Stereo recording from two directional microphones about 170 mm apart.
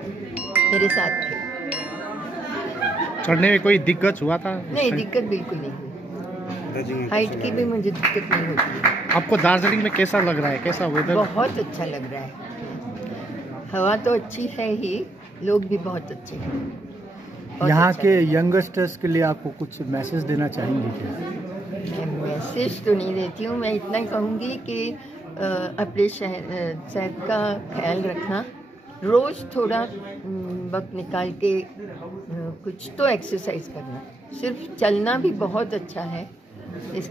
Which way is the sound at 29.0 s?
5° left (ahead or behind).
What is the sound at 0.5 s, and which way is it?
Music, 10° right (ahead or behind).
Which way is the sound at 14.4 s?
45° left (ahead or behind).